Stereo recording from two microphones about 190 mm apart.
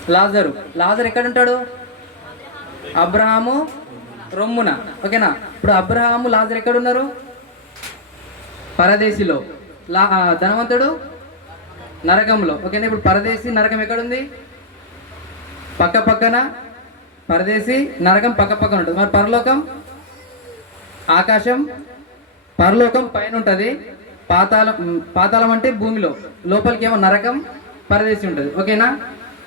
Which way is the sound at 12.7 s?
35° left (ahead or behind).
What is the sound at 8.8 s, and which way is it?
Speech, 35° left (ahead or behind).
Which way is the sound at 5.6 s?
35° left (ahead or behind).